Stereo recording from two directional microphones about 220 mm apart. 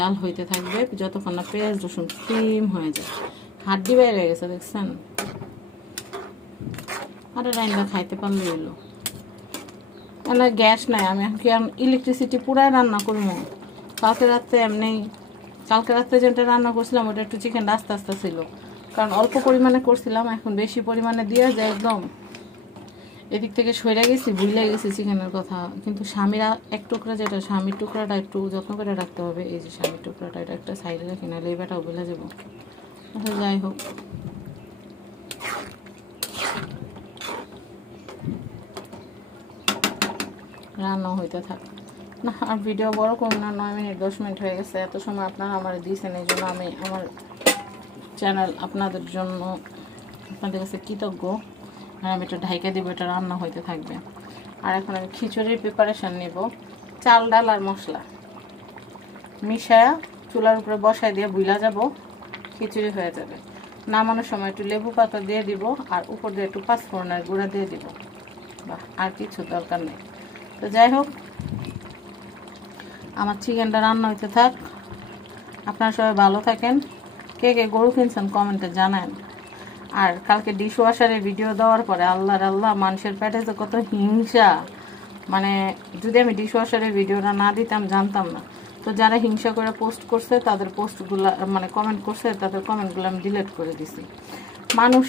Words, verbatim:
লাল হইতে থাকবে যতক্ষণ না পেঁয়াজ রসুন ক্রিম হয়ে যায়। হাড্ডি বের হয়ে গেছে দেখছেন। আরে রান্না খাইতে পারলে এলো না, গ্যাস নাই, আমি কি ইলেকট্রিসিটি পুরাই রান্না করবো। কালকে রাত্রে এমনি কালকে রাত্রে যেটা রান্না করছিলাম ওটা একটু চিকেনটা আস্তে আস্তে ছিল, কারণ অল্প পরিমাণে করছিলাম, এখন বেশি পরিমাণে দিয়ে যায় একদম। এদিক থেকে সরে গেছি, ভুলে গেছি চিকেনের কথা। কিন্তু স্বামীরা এক টুকরা, যেটা স্বামীর টুকরাটা একটু যত্ন করে রাখতে হবে। এই যে স্বামীর টুকরাটা, এটা একটা সাইডে রাখি, নাহলে এই বেটাও বলে যাবো। আচ্ছা যাই হোক, রান্না হইতে থাক না। আর ভিডিও বড় করুন না, নয় মিনিট দশ মিনিট হয়ে গেছে। এত সময় আপনারা আমার দিয়েছেন, এই জন্য আমি আমার চ্যানেল আপনাদের জন্য আপনাদের কাছে কৃতজ্ঞ। আর আমি এটা ঢাইকা দিব, এটা রান্না হইতে থাকবে। আর এখন আমি খিচুড়ির প্রিপারেশান নেব। চাল ডাল আর মশলা মিশায়া চুলার উপরে বসায় দিয়ে বুইলা যাব, খিচুড়ি হয়ে যাবে। নামানোর সময় একটু লেবু পাতা দিয়ে দিব, আর উপর দিয়ে একটু পাঁচফোড়নের গুঁড়া দিয়ে দিব। বাহ, আর কিছু দরকার নেই। তো যাই হোক, আমার চিকেনটা রান্না হইতে থাক। আপনারা সবাই ভালো থাকেন। কে কে গরু কিনছেন কমেন্টে জানান। আর কালকে ডিশ ওয়াশারে ভিডিও দেওয়ার পরে আল্লাহর আল্লাহ মানুষের পেটে যে কত হিংসা, মানে যদি আমি ডিশ ওয়াশারের ভিডিওটা না দিতাম জানতাম না। তো যারা হিংসা করে পোস্ট করছে তাদের পোস্টগুলো মানে কমেন্ট করছে, তাদের কমেন্টগুলো আমি ডিলিট করে দিছি। মানুষ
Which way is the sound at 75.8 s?
10° left (ahead or behind).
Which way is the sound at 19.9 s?
15° left (ahead or behind).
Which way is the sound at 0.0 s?
20° left (ahead or behind).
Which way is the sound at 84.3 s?
10° left (ahead or behind).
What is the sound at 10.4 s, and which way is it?
A woman's voice, 15° left (ahead or behind).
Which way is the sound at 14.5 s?
15° left (ahead or behind).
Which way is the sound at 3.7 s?
15° left (ahead or behind).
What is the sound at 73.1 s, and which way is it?
Speech, 15° left (ahead or behind).